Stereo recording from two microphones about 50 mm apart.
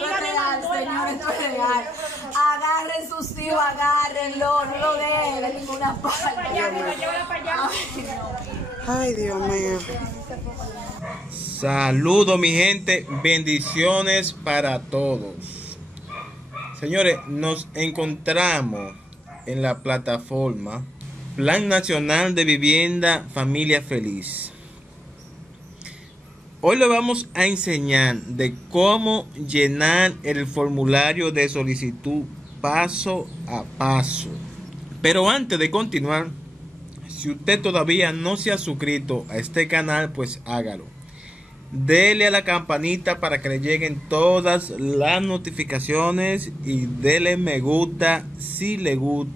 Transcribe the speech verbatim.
Esto es real, señor, esto es real. Agarren sus tíos, agárrenlo, no lo dejen de ninguna parte. Ay, Dios mío. Saludos, mi gente, bendiciones para todos. Señores, nos encontramos en la plataforma Plan Nacional de Vivienda Familia Feliz. Hoy le vamos a enseñar de cómo llenar el formulario de solicitud paso a paso. Pero antes de continuar, si usted todavía no se ha suscrito a este canal, pues hágalo. Dele a la campanita para que le lleguen todas las notificaciones y dele me gusta si le gusta.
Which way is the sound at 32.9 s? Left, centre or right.
Centre.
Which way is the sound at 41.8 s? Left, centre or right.
Right.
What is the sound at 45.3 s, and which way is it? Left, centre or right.
Speech, right.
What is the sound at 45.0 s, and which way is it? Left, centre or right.
Speech, centre.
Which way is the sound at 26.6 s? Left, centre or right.
Centre.